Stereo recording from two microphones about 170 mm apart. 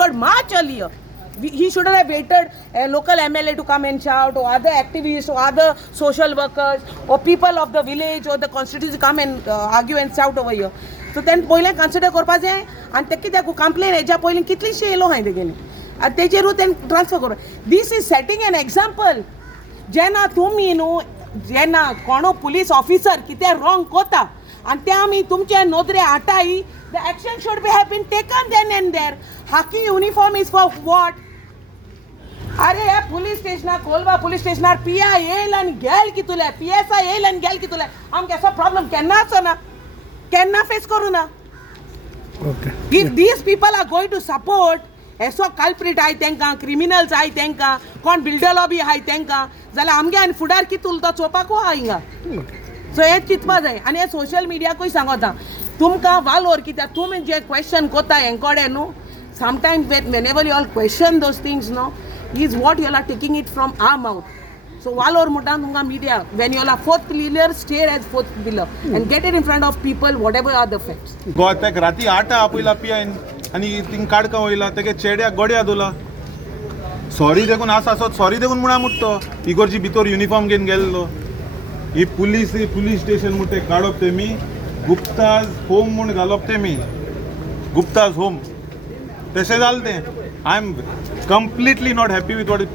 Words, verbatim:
But March earlier, he shouldn't have waited a local M L A to come and shout, or other activists, or other social workers, or people of the village or the constituency come and uh, argue and shout over here. So then पहिले consider करपाचे आणि तेकी त्या complaint हेच्या पहिले कितलीशी yellow हाय तेगेली आणि तेजेरू तेन transfer करू. This is setting an example. जेन्ना तुमी न्हू जेन्ना कोणो पुलीस ऑफिसर कितें रॉंग कोता आणि ते आमी तुमचे नोदरे हाटाई, the action should be have been taken then and there. Haki uniform is for what? अरे या पुलिस स्टेशनार कोलवा पुलिस स्टेशनार पिया येल आणि गेल कितुले पीएसआ येल आणि गेल कितुले आमकां असो प्रॉब्लेम केन्ना आसना केन्ना फेस करू ना. If these people are going to support एसो कल्प्रिट आहाय तांकां क्रिमिनल्स आहाय तांकां कोण बिल्डर लॉबी आहाय तांकां जाल्यार आमगे आनी फुडार कितें उरता चोवपाकू आहा हिंगा. सो हें चिंतपा जाय आनी हे सोशल मिडियाकूय सांगता तुमकां वालोर कित्याक तुमी जे क्वेश्चन कोता हेंकोडे न्हू sometimes whenever you all question those things no is what you all are taking it from our mouth. So वालोर म्हणटा तुमकां media when you all are fourth pillar stay as fourth pillar and get it in front of people whatever are the facts. गोंयाक राती आठ आपयला पियान आनी thing काडका वयला तेगे चेड्याक गोड्या दोला सॉरी देखून आसा सो सॉरी देखून म्हणा मुट्टो इगोरची भितर युनिफॉर्म घेवन गेल्लो ही पुलीस पुलीस स्टेशन म्हणटा काडप तेमी गुप्ताज होम म्हूण घालप तेमी गुप्ताज होम तशें जालें तें I am completely not happy with what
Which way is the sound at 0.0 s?
15° left (ahead or behind).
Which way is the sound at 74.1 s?
5° left (ahead or behind).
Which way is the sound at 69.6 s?
25° left (ahead or behind).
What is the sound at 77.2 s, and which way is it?
A man's voice, 5° left (ahead or behind).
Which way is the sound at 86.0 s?
5° left (ahead or behind).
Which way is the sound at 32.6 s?
20° left (ahead or behind).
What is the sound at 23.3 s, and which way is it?
Speech, 25° left (ahead or behind).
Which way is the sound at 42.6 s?
20° left (ahead or behind).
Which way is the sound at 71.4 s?
5° left (ahead or behind).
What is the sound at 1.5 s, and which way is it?
A woman's voice, 15° left (ahead or behind).